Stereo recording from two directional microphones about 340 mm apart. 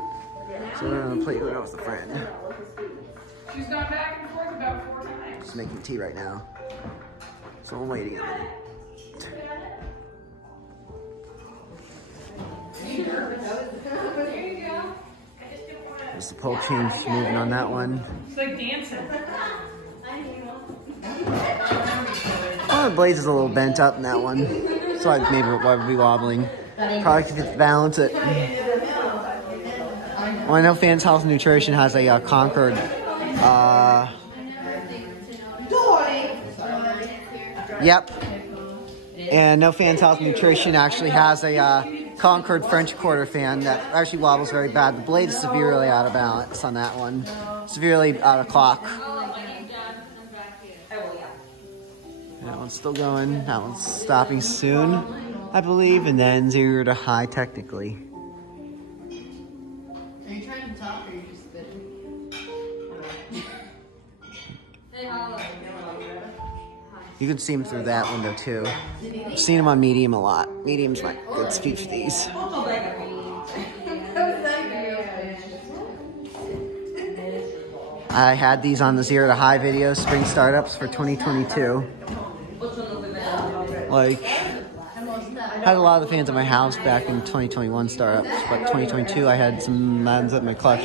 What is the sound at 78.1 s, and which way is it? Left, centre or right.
Speech, centre.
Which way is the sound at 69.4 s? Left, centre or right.
Centre.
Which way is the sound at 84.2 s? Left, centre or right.
Centre.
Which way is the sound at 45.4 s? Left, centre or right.
Centre.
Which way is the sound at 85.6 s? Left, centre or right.
Centre.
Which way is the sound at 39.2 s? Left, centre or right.
Centre.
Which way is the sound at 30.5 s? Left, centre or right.
Centre.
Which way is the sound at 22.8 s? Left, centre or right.
Centre.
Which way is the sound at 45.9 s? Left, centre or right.
Centre.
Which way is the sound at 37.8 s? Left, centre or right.
Centre.